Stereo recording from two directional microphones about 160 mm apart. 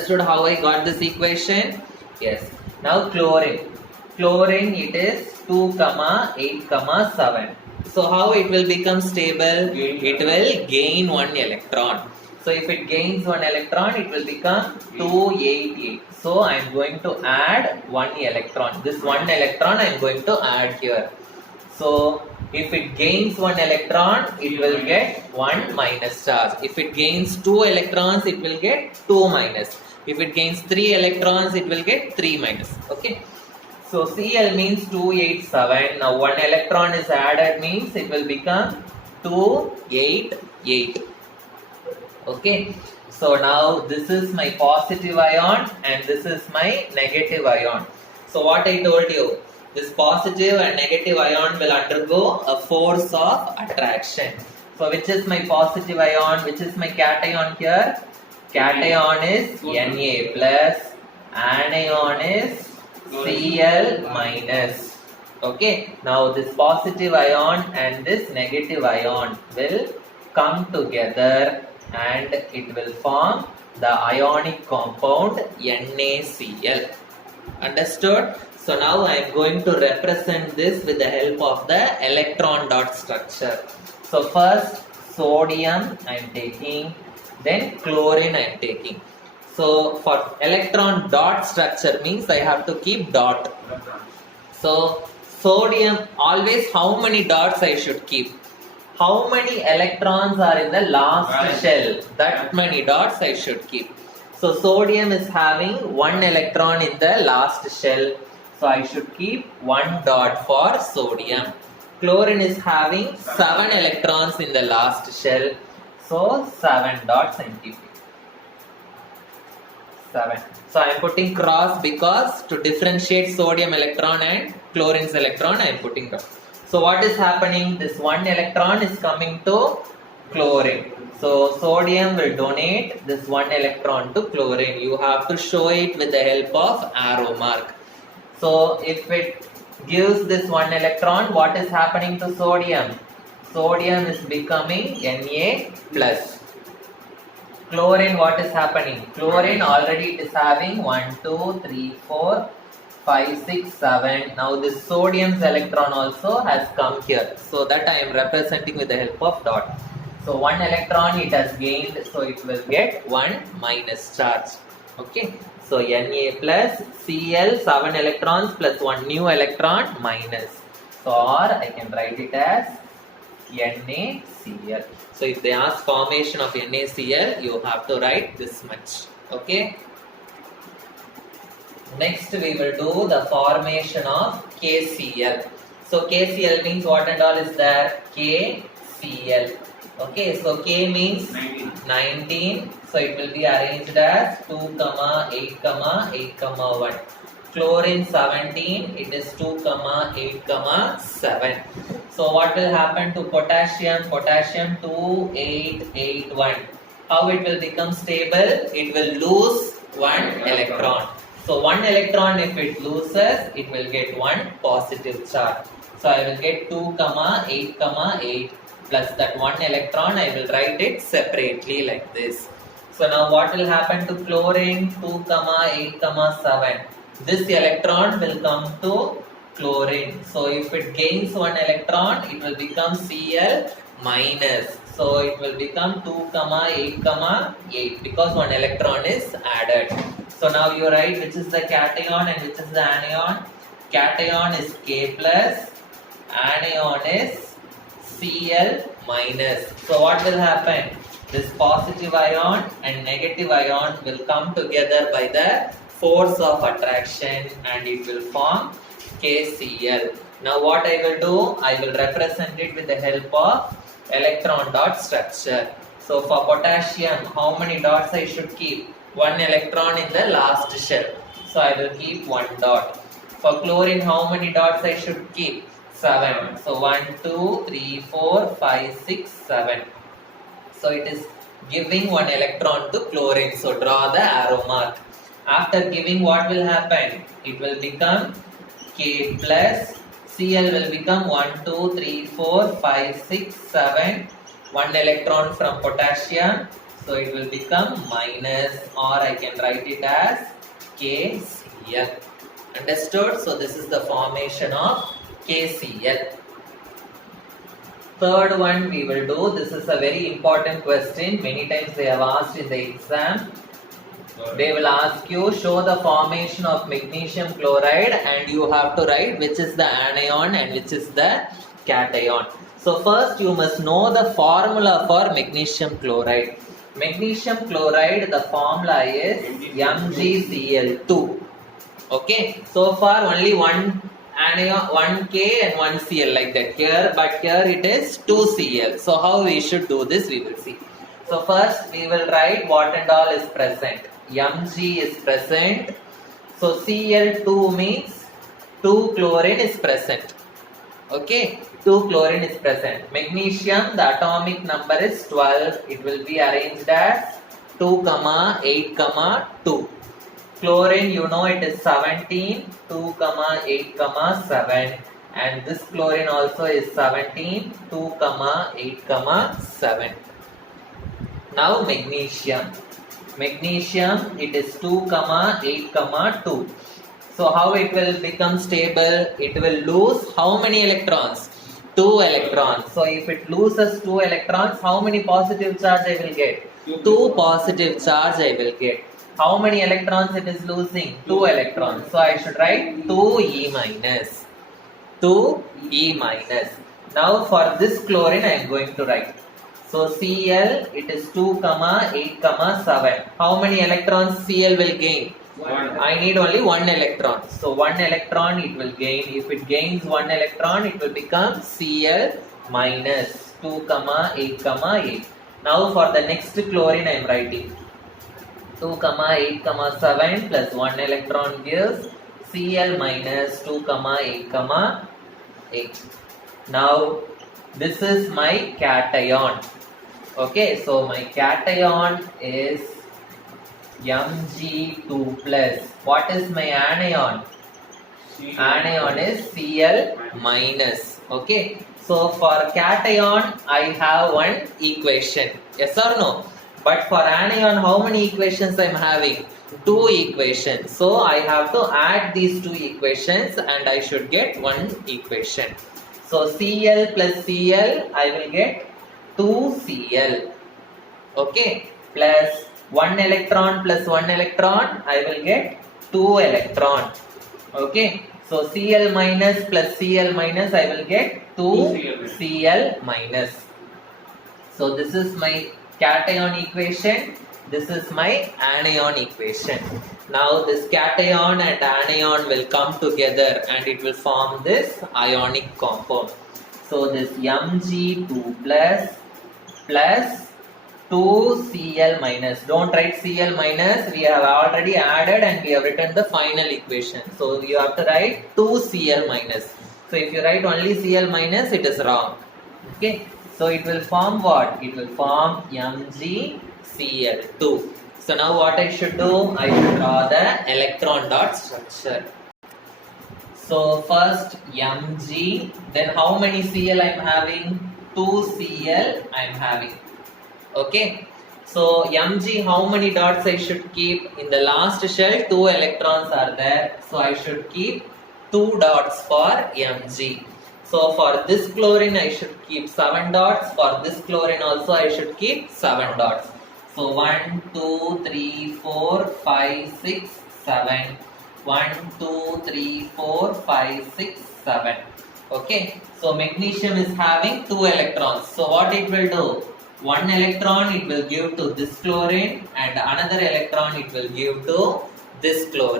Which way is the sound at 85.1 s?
5° right (ahead or behind).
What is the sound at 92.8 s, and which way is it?
Speech, 30° right (ahead or behind).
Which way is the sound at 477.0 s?
10° right (ahead or behind).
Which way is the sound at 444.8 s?
30° right (ahead or behind).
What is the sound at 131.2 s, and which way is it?
Speech, 10° right (ahead or behind).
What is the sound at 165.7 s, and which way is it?
Speech, 10° right (ahead or behind).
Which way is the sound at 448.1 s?
25° right (ahead or behind).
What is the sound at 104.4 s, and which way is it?
Speech, 25° right (ahead or behind).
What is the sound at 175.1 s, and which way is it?
Speech, 35° right (ahead or behind).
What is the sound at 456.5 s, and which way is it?
Speech, 15° right (ahead or behind).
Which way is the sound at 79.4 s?
35° right (ahead or behind).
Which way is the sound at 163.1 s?
30° right (ahead or behind).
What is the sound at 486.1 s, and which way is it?
Speech, 25° right (ahead or behind).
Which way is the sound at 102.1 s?
30° right (ahead or behind).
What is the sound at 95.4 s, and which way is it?
Speech, 30° right (ahead or behind).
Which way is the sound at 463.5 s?
20° right (ahead or behind).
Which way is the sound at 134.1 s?
30° right (ahead or behind).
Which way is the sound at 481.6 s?
30° right (ahead or behind).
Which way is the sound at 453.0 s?
25° right (ahead or behind).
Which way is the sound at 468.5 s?
10° right (ahead or behind).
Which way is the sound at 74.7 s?
5° left (ahead or behind).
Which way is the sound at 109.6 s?
15° right (ahead or behind).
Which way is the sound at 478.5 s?
20° right (ahead or behind).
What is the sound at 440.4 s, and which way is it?
Speech, 25° right (ahead or behind).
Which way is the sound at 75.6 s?
35° right (ahead or behind).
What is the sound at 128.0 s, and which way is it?
Speech, 10° right (ahead or behind).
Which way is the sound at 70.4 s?
5° right (ahead or behind).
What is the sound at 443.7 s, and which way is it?
Speech, 5° right (ahead or behind).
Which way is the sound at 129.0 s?
20° right (ahead or behind).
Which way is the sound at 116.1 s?
Centre (ahead or behind).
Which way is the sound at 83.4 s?
30° right (ahead or behind).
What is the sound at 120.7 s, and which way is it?
Speech, 25° right (ahead or behind).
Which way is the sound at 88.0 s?
25° right (ahead or behind).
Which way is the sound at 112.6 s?
25° right (ahead or behind).